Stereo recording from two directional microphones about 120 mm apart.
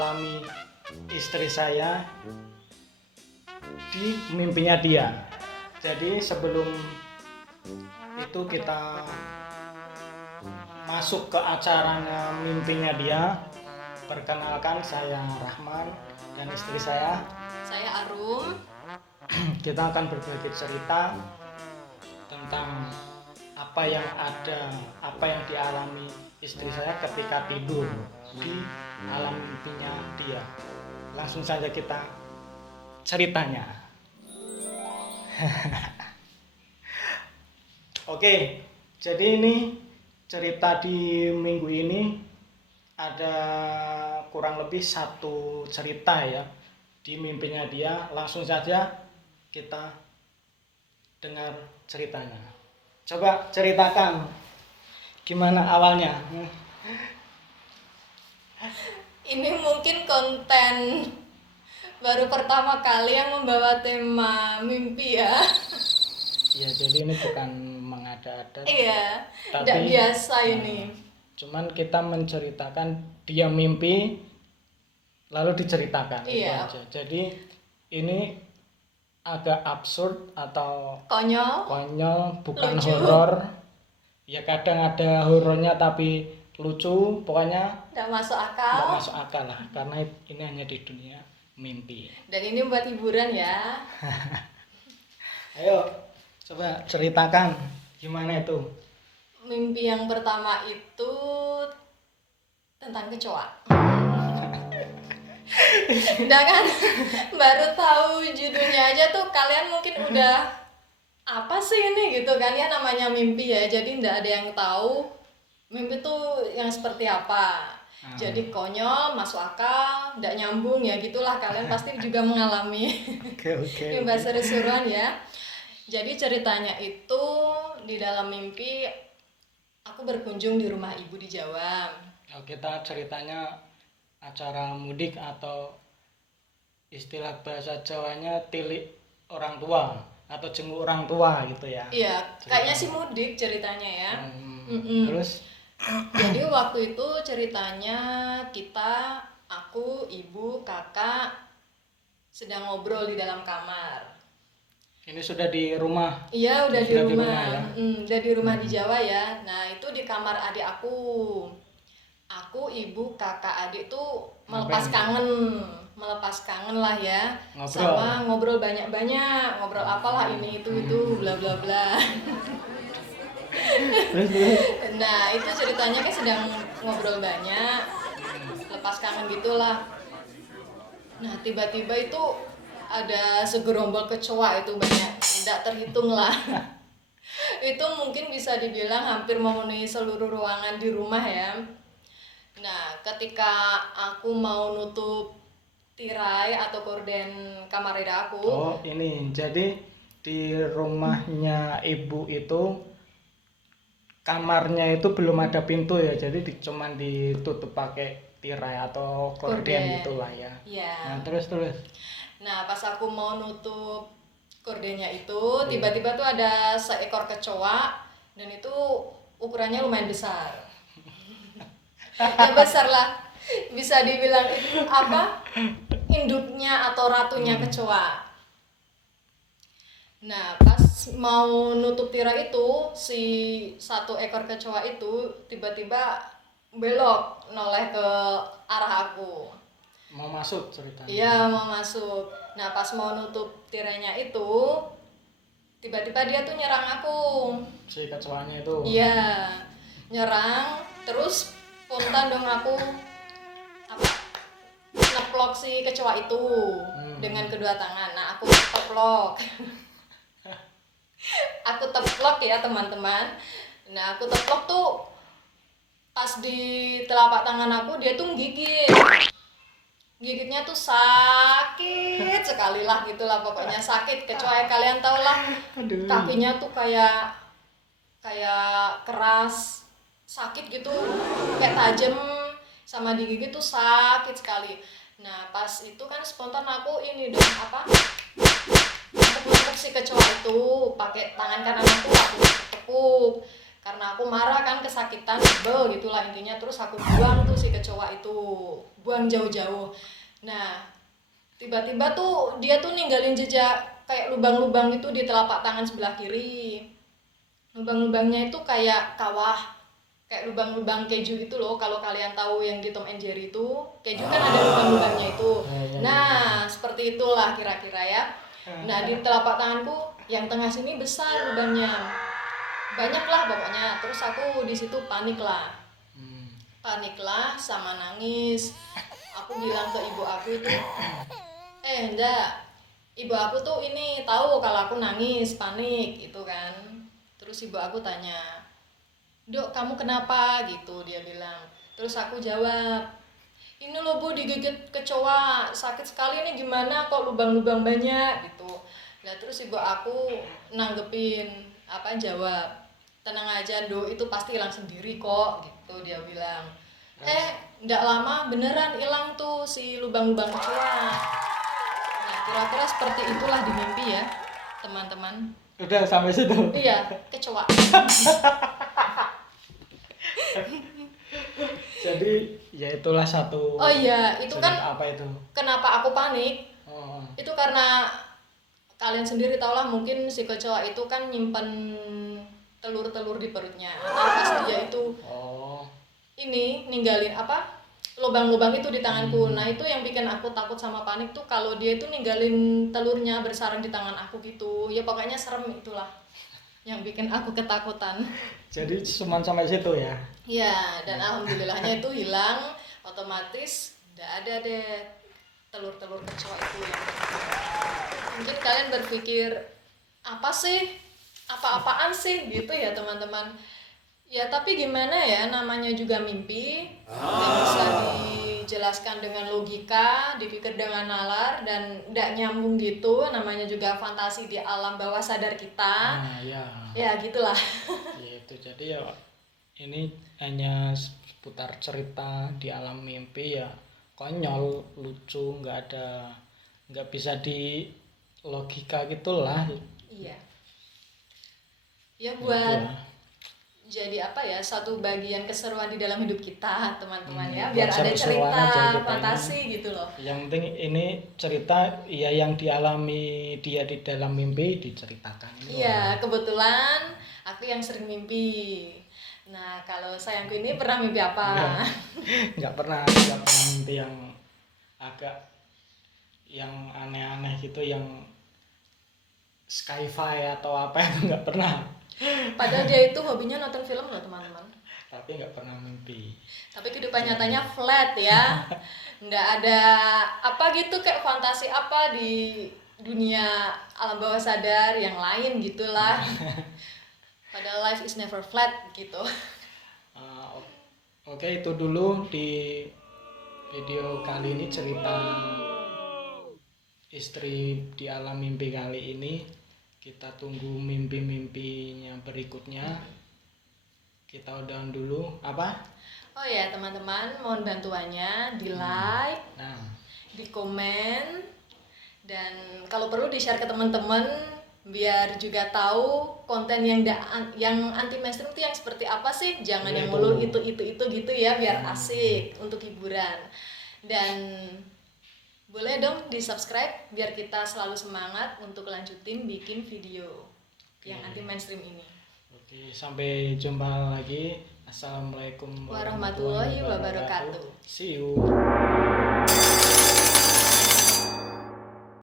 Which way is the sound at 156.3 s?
40° right (ahead or behind).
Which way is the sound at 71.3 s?
40° left (ahead or behind).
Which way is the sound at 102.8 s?
35° right (ahead or behind).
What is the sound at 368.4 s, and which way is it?
Music, 25° left (ahead or behind).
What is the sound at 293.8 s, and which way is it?
A woman's voice, 35° right (ahead or behind).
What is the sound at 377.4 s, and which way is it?
A woman's voice, 40° right (ahead or behind).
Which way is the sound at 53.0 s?
20° left (ahead or behind).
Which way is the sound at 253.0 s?
Centre (ahead or behind).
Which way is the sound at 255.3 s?
35° right (ahead or behind).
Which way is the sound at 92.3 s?
35° right (ahead or behind).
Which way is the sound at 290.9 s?
35° right (ahead or behind).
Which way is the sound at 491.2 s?
50° left (ahead or behind).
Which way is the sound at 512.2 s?
30° right (ahead or behind).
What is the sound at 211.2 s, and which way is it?
Speech, 10° left (ahead or behind).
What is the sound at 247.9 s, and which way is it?
Speech, 35° left (ahead or behind).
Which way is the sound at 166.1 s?
40° right (ahead or behind).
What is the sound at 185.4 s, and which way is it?
Speech, 40° right (ahead or behind).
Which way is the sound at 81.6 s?
35° left (ahead or behind).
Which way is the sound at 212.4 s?
40° right (ahead or behind).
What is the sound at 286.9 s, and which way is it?
Music, centre (ahead or behind).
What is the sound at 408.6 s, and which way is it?
A woman's voice, 30° right (ahead or behind).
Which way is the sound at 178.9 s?
45° right (ahead or behind).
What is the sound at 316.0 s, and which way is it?
A woman's voice, 40° right (ahead or behind).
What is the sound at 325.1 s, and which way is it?
A woman's voice, 40° right (ahead or behind).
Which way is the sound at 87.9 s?
30° right (ahead or behind).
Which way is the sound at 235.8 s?
40° right (ahead or behind).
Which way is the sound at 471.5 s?
45° left (ahead or behind).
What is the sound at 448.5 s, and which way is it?
A woman's voice, 35° right (ahead or behind).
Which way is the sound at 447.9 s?
45° left (ahead or behind).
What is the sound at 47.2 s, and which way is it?
Speech, 35° left (ahead or behind).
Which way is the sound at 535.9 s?
35° right (ahead or behind).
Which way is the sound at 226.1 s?
35° right (ahead or behind).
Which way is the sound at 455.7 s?
30° right (ahead or behind).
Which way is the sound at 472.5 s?
30° right (ahead or behind).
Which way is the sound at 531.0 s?
30° right (ahead or behind).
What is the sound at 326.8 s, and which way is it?
A woman's voice, 40° right (ahead or behind).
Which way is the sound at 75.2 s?
35° left (ahead or behind).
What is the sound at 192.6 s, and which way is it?
A woman's voice, 40° right (ahead or behind).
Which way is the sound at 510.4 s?
35° right (ahead or behind).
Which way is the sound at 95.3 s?
45° left (ahead or behind).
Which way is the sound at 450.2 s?
65° left (ahead or behind).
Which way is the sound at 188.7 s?
40° right (ahead or behind).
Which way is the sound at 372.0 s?
30° left (ahead or behind).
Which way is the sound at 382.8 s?
40° right (ahead or behind).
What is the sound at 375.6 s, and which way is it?
A woman's voice, 40° right (ahead or behind).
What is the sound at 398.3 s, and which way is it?
Speech, 35° left (ahead or behind).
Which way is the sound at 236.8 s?
35° right (ahead or behind).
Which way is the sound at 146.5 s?
40° right (ahead or behind).